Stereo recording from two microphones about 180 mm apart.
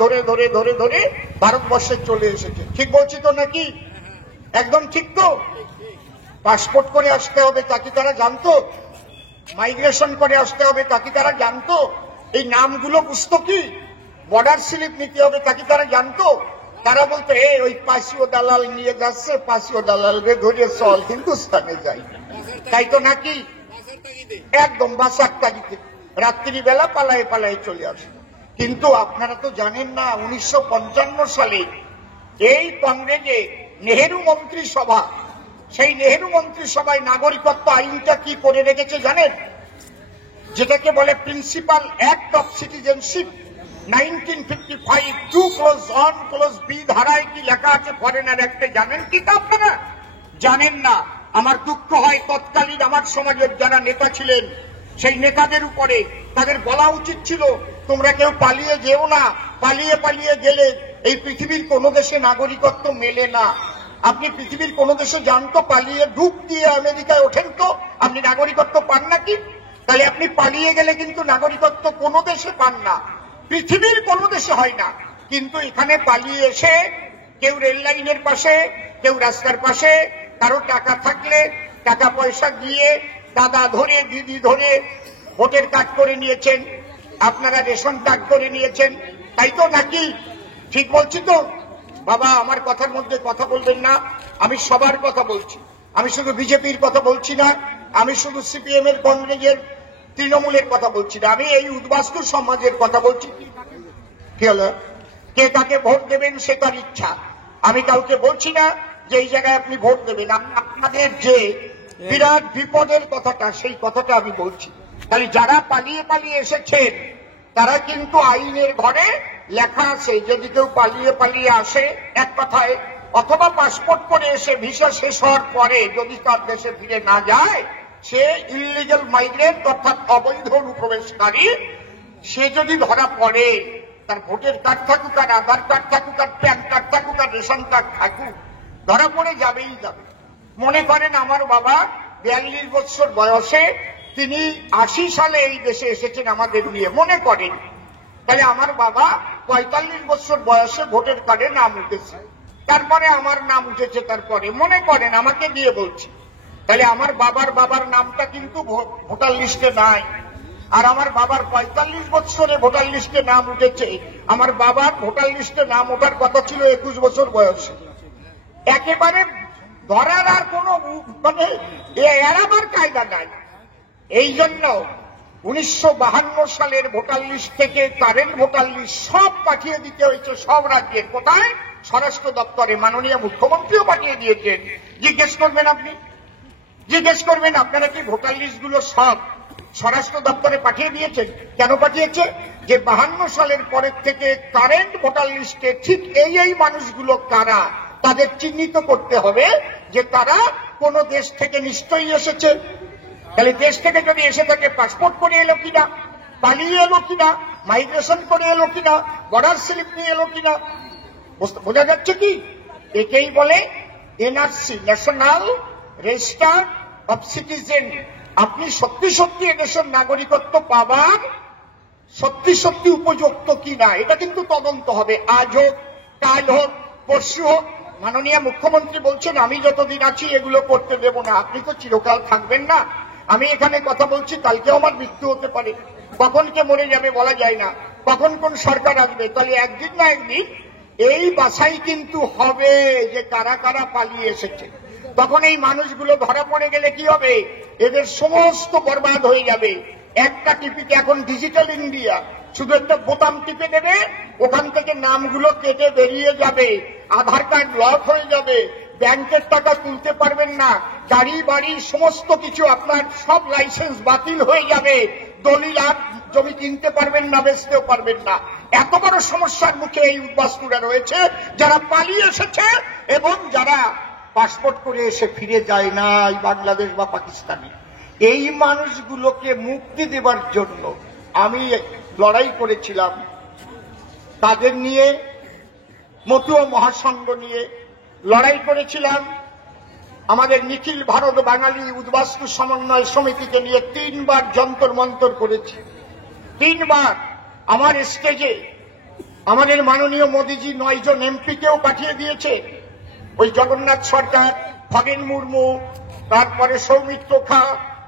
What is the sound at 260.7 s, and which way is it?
A woman's voice, 25° right (ahead or behind).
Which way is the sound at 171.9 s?
30° right (ahead or behind).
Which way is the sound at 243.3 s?
30° right (ahead or behind).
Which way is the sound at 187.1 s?
25° right (ahead or behind).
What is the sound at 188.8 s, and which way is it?
A woman's voice, 25° right (ahead or behind).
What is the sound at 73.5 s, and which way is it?
A man's voice, 25° right (ahead or behind).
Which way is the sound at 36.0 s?
30° right (ahead or behind).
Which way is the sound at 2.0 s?
25° right (ahead or behind).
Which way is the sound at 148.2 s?
25° right (ahead or behind).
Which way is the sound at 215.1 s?
25° right (ahead or behind).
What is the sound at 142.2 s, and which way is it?
Speech, 30° right (ahead or behind).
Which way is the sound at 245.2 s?
30° right (ahead or behind).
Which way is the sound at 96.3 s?
25° right (ahead or behind).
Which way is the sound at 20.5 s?
45° right (ahead or behind).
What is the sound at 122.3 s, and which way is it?
A man's voice, 30° right (ahead or behind).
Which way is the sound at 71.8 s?
25° right (ahead or behind).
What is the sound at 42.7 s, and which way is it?
A man's voice, 25° right (ahead or behind).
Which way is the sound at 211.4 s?
25° right (ahead or behind).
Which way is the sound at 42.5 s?
50° right (ahead or behind).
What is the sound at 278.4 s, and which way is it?
A man's voice, 25° right (ahead or behind).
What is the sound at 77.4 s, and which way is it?
A man's voice, 30° right (ahead or behind).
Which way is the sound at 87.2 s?
25° right (ahead or behind).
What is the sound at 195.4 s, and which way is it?
A man's voice, 25° right (ahead or behind).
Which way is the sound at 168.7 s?
25° right (ahead or behind).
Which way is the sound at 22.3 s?
50° right (ahead or behind).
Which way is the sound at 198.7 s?
25° right (ahead or behind).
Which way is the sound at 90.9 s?
30° right (ahead or behind).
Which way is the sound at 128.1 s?
30° right (ahead or behind).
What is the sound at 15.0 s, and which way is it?
A man's voice, 30° right (ahead or behind).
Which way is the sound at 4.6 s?
30° right (ahead or behind).